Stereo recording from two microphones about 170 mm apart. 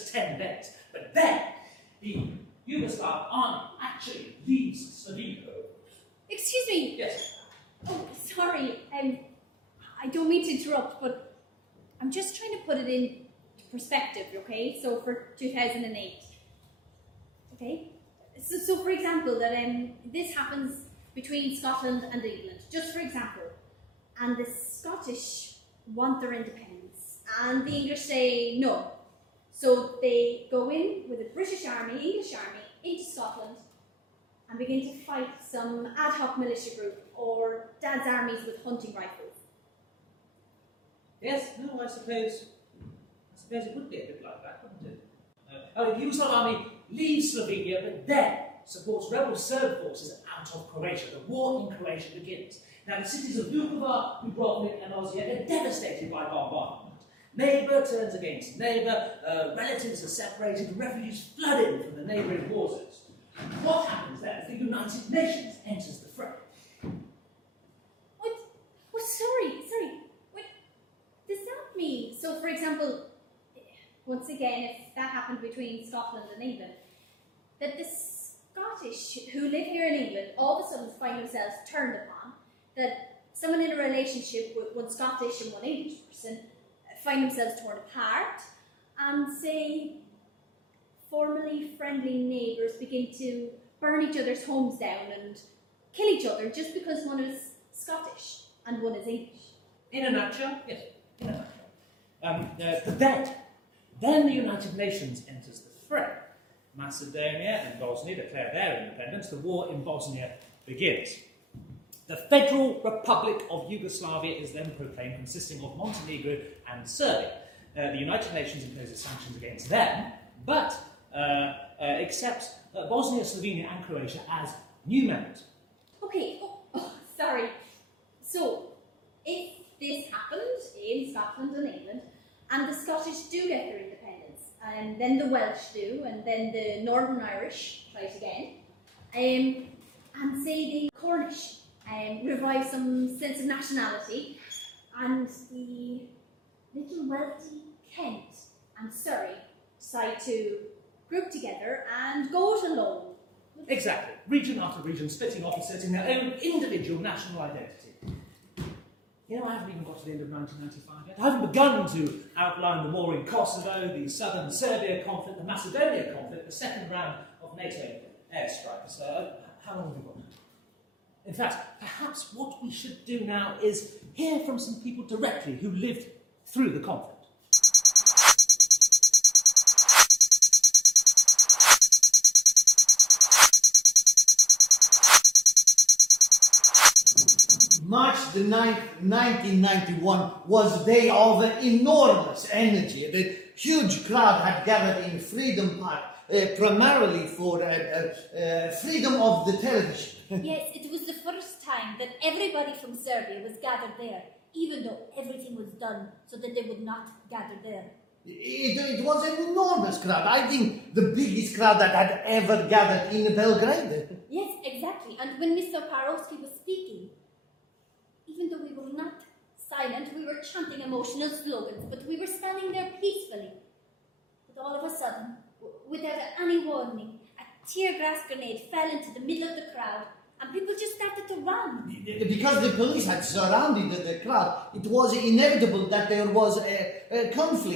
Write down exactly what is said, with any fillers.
ten days. But then the Yugoslav army actually leaves Slovenia. Excuse me. Yes. Oh, sorry. Um, I don't mean to interrupt, but I'm just trying to put it in perspective, okay? So for two thousand eight, okay? So, so for example, that um, this happens between Scotland and England, just for example, and the Scottish want their independence, and the English say no. So they go in with a British army, English army, into Scotland, and begin to fight some ad hoc militia group or Dad's armies with hunting rifles. Yes, no, I suppose, I suppose it would be a bit like that, wouldn't it? Uh, oh, the Yugoslav army leaves Slovenia, but then supports rebel Serb forces out of Croatia. The war in Croatia begins. Now, the cities of Vukovar, Dubrovnik, and Osijek are devastated by bombardment. Neighbour turns against neighbour, uh, relatives are separated, refugees flood in from the neighbouring waters. What happens then is the United Nations enters the fray. What? What? Sorry, sorry. What does that mean? So, for example, once again, if that happened between Scotland and England, that the Scottish who live here in England all of a sudden find themselves turned upon, that someone in a relationship with one Scottish and one English person find themselves torn apart, and say formerly friendly neighbours begin to burn each other's homes down and kill each other just because one is Scottish and one is English. In a nutshell, yes, in a nutshell. Um, uh, but then, then the United Nations enters the fray. Macedonia and Bosnia declare their independence. The war in Bosnia begins. The Federal Republic of Yugoslavia is then proclaimed, consisting of Montenegro and Serbia. Uh, the United Nations imposes sanctions against them, but uh, uh, accepts uh, Bosnia, Slovenia and Croatia as new members. Okay, oh, oh, sorry. So, if this happened in Scotland and England, and the Scottish do get their independence, and then the Welsh do, and then the Northern Irish try it again, um, and say the Cornish Um, revive some sense of nationality, and the little wealthy Kent and Surrey decide to group together and go it alone. Exactly. Region after region splitting off, asserting their own individual national identity. You know, I haven't even got to the end of nineteen ninety-five yet. I haven't begun to outline the war in Kosovo, the southern Serbia conflict, the Macedonia conflict, the second round of NATO airstrikes. So, how long have we got? In fact, perhaps what we should do now is hear from some people directly who lived through the conflict. March the ninth, nineteen ninety-one was a day of enormous energy. The huge crowd had gathered in Freedom Park, uh, primarily for uh, uh, uh, freedom of the television. Yes, it was the first time that everybody from Serbia was gathered there, even though everything was done so that they would not gather there. It, it was an enormous crowd. I think the biggest crowd that had ever gathered in Belgrade. Yes, exactly. And when Mister Parowski was speaking, even though we were not silent, we were chanting emotional slogans, but we were standing there peacefully. But all of a sudden, without any warning, a tear gas grenade fell into the middle of the crowd, and people just started to run. Because the police had surrounded the crowd, it was inevitable that there was a, a conflict.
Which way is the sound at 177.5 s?
Centre (ahead or behind).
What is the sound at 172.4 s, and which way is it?
Speech, 55° right (ahead or behind).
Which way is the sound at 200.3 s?
35° right (ahead or behind).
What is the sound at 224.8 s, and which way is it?
A man's voice, 40° right (ahead or behind).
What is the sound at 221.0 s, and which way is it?
A man's voice, 40° right (ahead or behind).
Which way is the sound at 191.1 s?
25° right (ahead or behind).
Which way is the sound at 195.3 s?
25° right (ahead or behind).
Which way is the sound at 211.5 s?
15° right (ahead or behind).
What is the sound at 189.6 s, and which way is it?
A woman's voice, 35° right (ahead or behind).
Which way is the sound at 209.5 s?
20° right (ahead or behind).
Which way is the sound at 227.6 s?
45° right (ahead or behind).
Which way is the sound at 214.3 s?
35° right (ahead or behind).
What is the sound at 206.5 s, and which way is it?
Speech, 30° right (ahead or behind).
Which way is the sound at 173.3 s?
40° right (ahead or behind).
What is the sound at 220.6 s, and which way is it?
A man's voice, 30° right (ahead or behind).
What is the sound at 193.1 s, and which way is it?
A woman's voice, 30° right (ahead or behind).